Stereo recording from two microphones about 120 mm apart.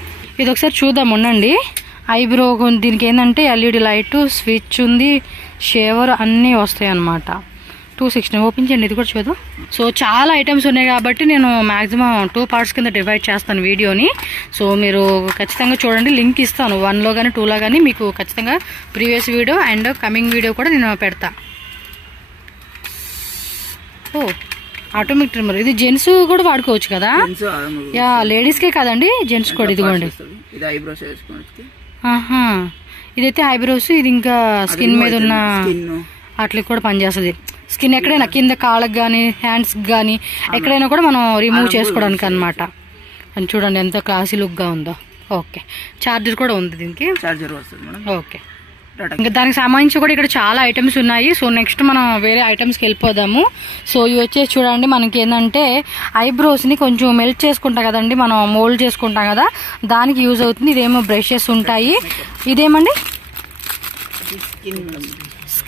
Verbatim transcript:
ఇది ఒకసారి చూద్దాం ఉండండి. ఐబ్రో దీనికి ఏంటంటే ఎల్ఈడి లైట్, స్విచ్ ఉంది, షేవర్ అన్నీ వస్తాయి అన్నమాట. టూ సిక్స్టీ ఓపెన్ చేయండి, ఇది కూడా చూద్దాం. సో చాలా ఐటమ్స్ ఉన్నాయి కాబట్టి నేను మ్యాక్సిమం టూ పార్ట్స్ కింద డివైడ్ చేస్తాను వీడియోని. సో మీరు ఖచ్చితంగా చూడండి, లింక్ ఇస్తాను వన్లో కానీ టూలో కానీ మీకు ఖచ్చితంగా previous video and coming video కూడా నేను పెడతా. ఓ ఆటోమేటిక్ ట్రిమ్మర్, ఇది జెంట్స్ కూడా వాడుకోవచ్చు కదా? యా లేడీస్కే కాదండి, జెంట్స్ కూడా. ఇదిగోండి, ఆహా ఇదైతే ఐబ్రోస్, ఇది ఇంకా స్కిన్ మీద ఉన్న వాటికి కూడా పనిచేస్తుంది. స్కిన్ ఎక్కడైనా కింద కాళ్ళకి కానీ హ్యాండ్స్ కానీ ఎక్కడైనా కూడా మనం రిమూవ్ చేసుకోవడానికి అనమాట. అని చూడండి ఎంత క్లాసీ లుక్ గా ఉందో. ఓకే చార్జర్ కూడా ఉంది దీనికి, చార్జర్ వస్తుంది మేడం. ఓకే ఇంకా దానికి సంబంధించి కూడా ఇక్కడ చాలా ఐటమ్స్ ఉన్నాయి. సో నెక్స్ట్ మనం వేరే ఐటమ్స్కి వెళ్ళిపోదాము. సో ఇవి వచ్చేసి చూడండి, మనకి ఏంటంటే ఐబ్రోస్ని కొంచెం మెల్ట్ చేసుకుంటాం కదండి, మనం మోల్డ్ చేసుకుంటాం కదా, దానికి యూజ్ అవుతుంది. ఇదేమో బ్రషెస్ ఉంటాయి. ఇదేమండి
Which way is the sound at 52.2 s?
50° left (ahead or behind).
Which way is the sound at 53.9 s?
50° left (ahead or behind).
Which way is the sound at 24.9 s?
5° left (ahead or behind).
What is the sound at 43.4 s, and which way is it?
A woman's voice, 30° left (ahead or behind).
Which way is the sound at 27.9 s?
25° left (ahead or behind).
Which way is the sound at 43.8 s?
30° left (ahead or behind).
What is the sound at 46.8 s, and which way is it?
Speech, 5° left (ahead or behind).